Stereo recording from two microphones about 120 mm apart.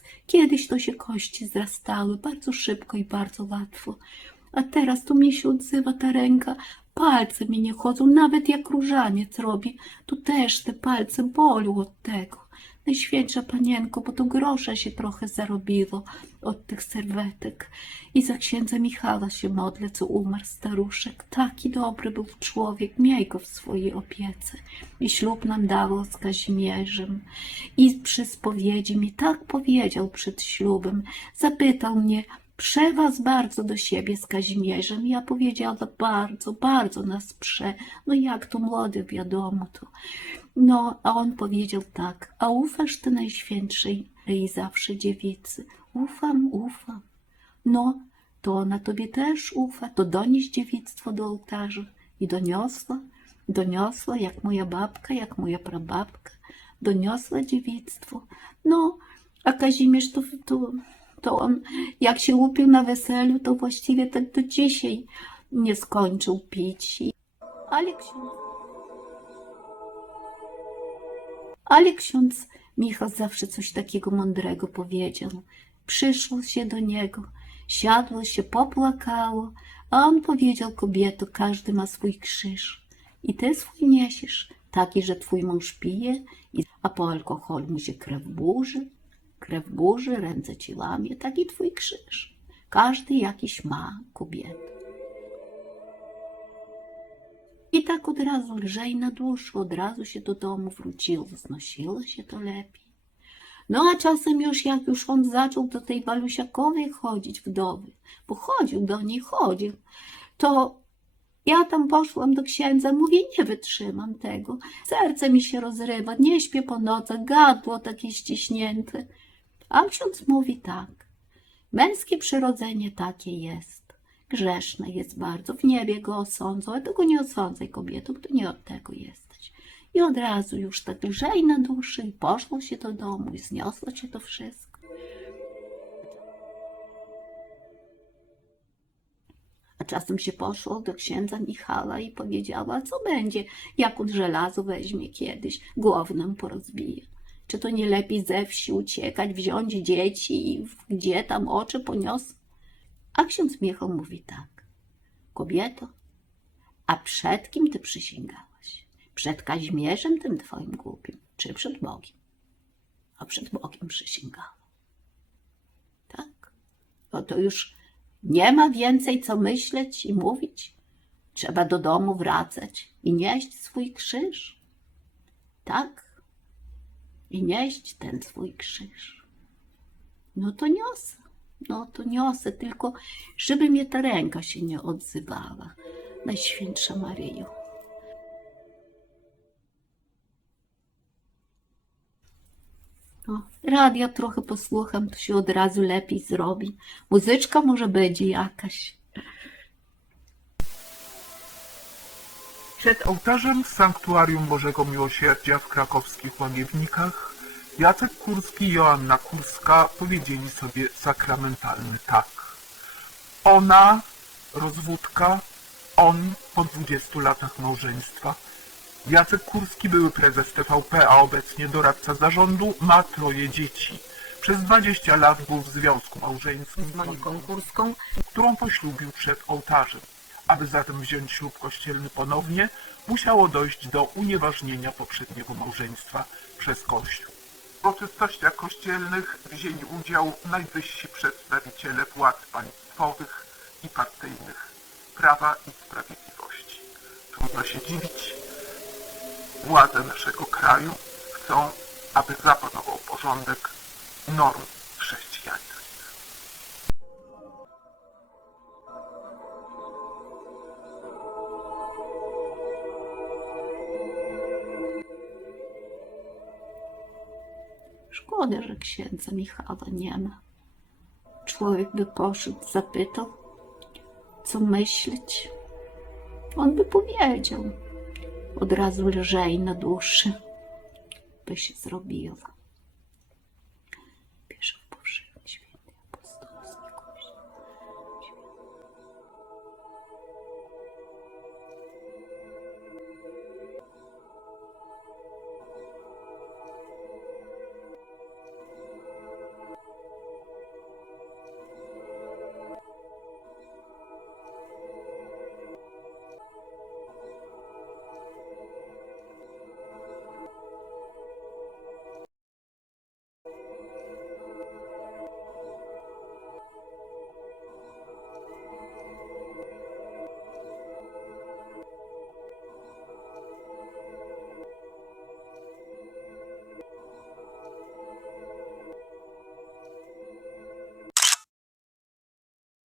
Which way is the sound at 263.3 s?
45° left (ahead or behind).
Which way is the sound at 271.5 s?
15° right (ahead or behind).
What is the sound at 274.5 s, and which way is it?
Speech, 15° right (ahead or behind).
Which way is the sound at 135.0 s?
10° right (ahead or behind).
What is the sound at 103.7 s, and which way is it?
Speech, 10° right (ahead or behind).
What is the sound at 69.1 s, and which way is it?
Music, centre (ahead or behind).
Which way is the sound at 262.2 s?
30° left (ahead or behind).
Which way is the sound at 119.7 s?
15° right (ahead or behind).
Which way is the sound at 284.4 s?
15° right (ahead or behind).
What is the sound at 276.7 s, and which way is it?
Speech, 15° right (ahead or behind).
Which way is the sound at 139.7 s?
15° right (ahead or behind).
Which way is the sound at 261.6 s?
50° left (ahead or behind).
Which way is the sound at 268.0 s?
10° right (ahead or behind).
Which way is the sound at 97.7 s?
15° right (ahead or behind).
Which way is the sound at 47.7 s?
15° right (ahead or behind).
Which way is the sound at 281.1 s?
15° right (ahead or behind).